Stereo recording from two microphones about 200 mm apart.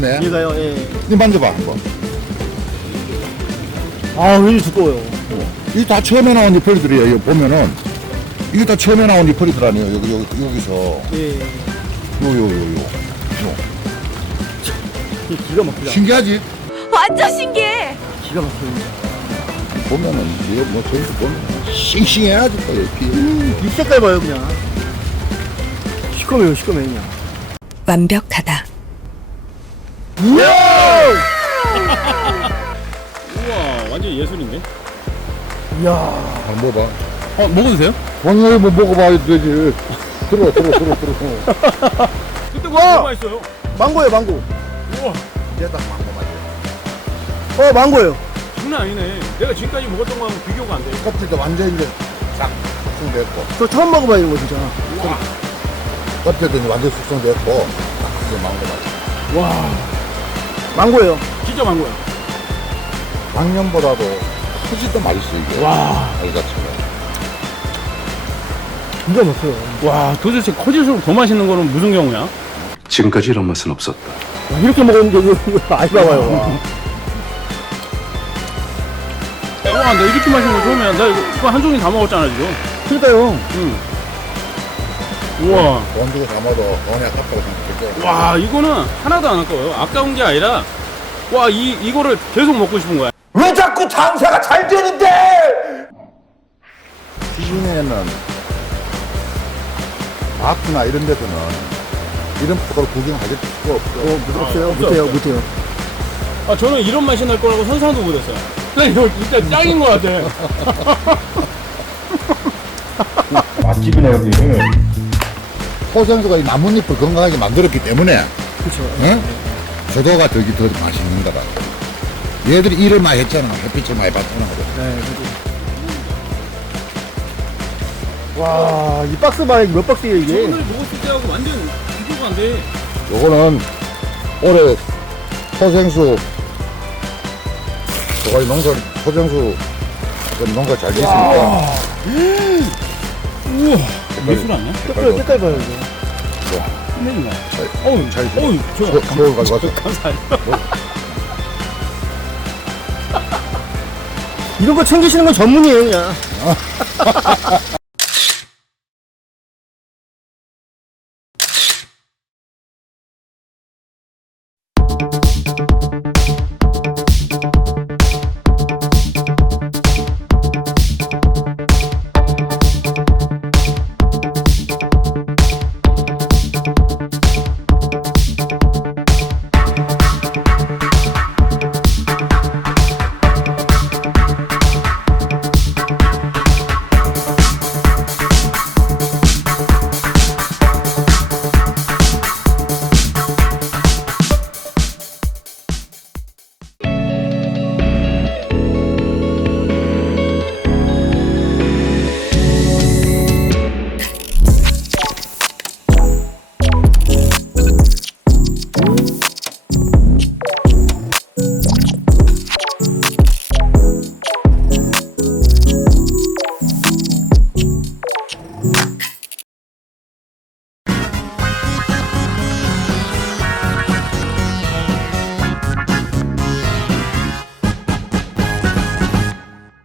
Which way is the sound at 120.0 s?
60° left (ahead or behind).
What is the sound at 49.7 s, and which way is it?
Speech, centre (ahead or behind).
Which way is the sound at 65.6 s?
10° right (ahead or behind).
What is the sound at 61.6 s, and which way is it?
Speech, 5° left (ahead or behind).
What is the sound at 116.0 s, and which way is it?
Speech, 25° left (ahead or behind).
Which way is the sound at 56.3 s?
20° right (ahead or behind).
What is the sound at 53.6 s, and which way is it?
Speech, 20° right (ahead or behind).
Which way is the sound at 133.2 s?
25° left (ahead or behind).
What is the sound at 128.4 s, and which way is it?
Speech, 10° right (ahead or behind).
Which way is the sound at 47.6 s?
15° right (ahead or behind).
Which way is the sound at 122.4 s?
60° left (ahead or behind).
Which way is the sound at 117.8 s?
50° left (ahead or behind).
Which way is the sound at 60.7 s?
15° right (ahead or behind).